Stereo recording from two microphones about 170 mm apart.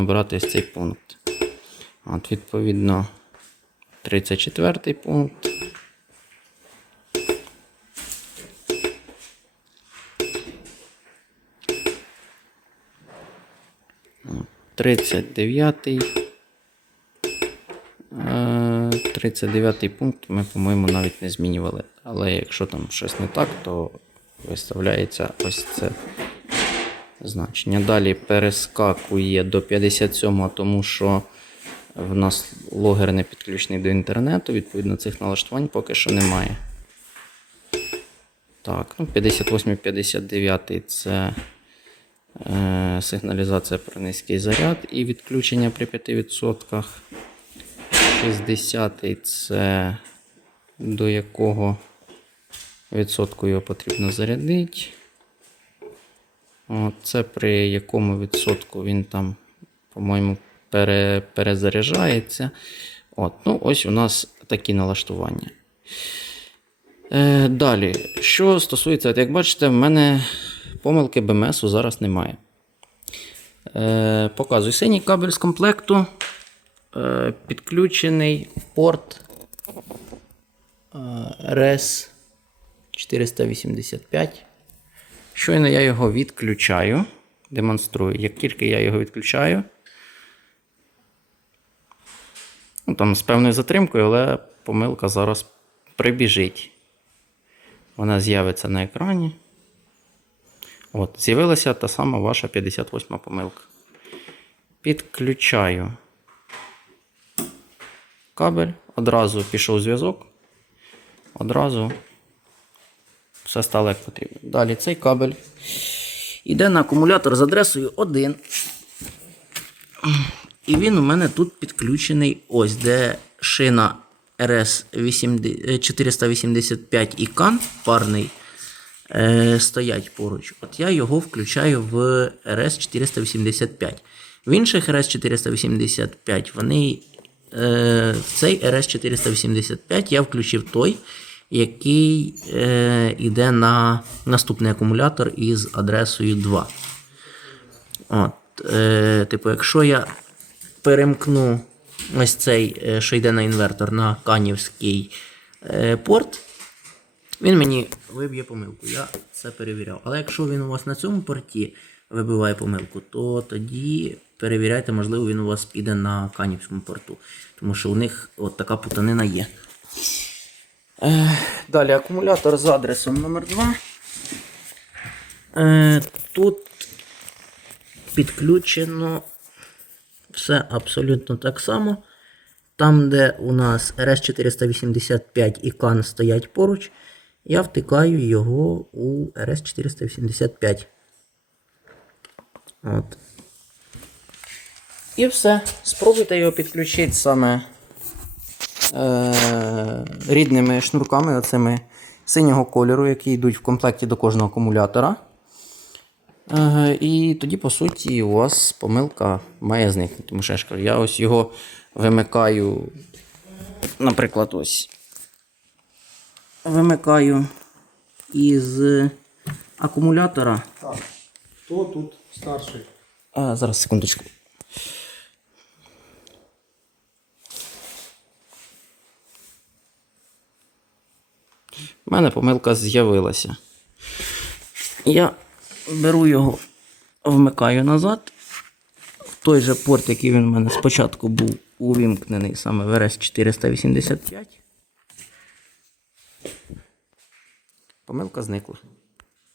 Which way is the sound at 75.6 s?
10° left (ahead or behind).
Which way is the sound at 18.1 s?
25° left (ahead or behind).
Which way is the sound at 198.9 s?
20° left (ahead or behind).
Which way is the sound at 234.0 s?
45° left (ahead or behind).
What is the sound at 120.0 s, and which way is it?
Speech, centre (ahead or behind).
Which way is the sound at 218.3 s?
20° left (ahead or behind).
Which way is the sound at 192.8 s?
15° right (ahead or behind).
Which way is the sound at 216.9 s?
10° left (ahead or behind).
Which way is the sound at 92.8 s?
15° left (ahead or behind).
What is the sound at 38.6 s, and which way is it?
Speech, 20° left (ahead or behind).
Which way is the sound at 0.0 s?
20° left (ahead or behind).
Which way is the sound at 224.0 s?
30° left (ahead or behind).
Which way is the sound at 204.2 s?
25° left (ahead or behind).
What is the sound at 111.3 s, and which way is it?
Speech, 15° left (ahead or behind).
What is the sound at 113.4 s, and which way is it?
Speech, 15° left (ahead or behind).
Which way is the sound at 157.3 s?
5° left (ahead or behind).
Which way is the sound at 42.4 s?
20° left (ahead or behind).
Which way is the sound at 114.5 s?
30° left (ahead or behind).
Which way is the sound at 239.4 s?
25° left (ahead or behind).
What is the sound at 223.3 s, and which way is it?
Speech, 35° left (ahead or behind).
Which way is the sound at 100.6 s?
15° left (ahead or behind).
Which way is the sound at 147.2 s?
5° left (ahead or behind).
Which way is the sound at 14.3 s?
25° left (ahead or behind).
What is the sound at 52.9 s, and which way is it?
Speech, 20° left (ahead or behind).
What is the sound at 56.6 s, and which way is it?
Speech, 25° left (ahead or behind).